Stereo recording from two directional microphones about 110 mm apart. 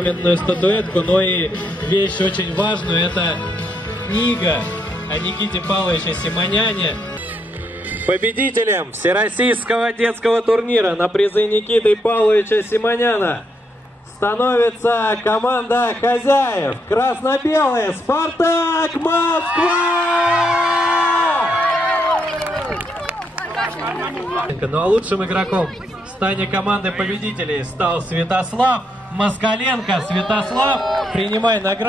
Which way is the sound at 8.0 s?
15° right (ahead or behind).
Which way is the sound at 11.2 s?
20° left (ahead or behind).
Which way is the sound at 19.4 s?
10° right (ahead or behind).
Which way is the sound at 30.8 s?
Centre (ahead or behind).